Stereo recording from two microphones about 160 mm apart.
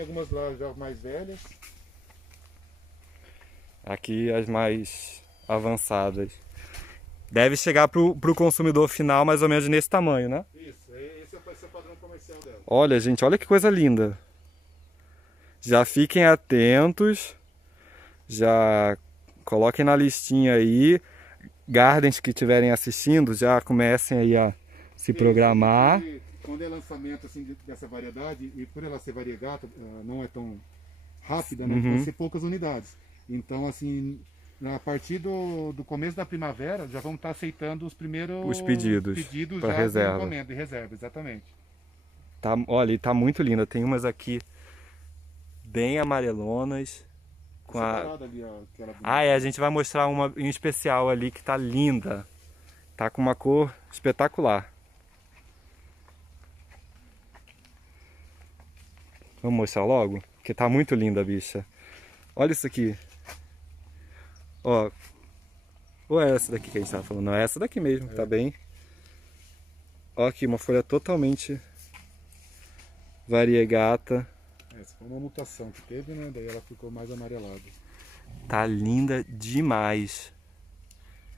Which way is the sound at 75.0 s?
40° left (ahead or behind).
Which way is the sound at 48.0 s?
45° left (ahead or behind).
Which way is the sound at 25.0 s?
75° right (ahead or behind).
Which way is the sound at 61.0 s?
10° right (ahead or behind).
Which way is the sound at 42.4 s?
40° right (ahead or behind).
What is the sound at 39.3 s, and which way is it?
Speech, 5° left (ahead or behind).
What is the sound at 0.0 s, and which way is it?
Speech, 60° left (ahead or behind).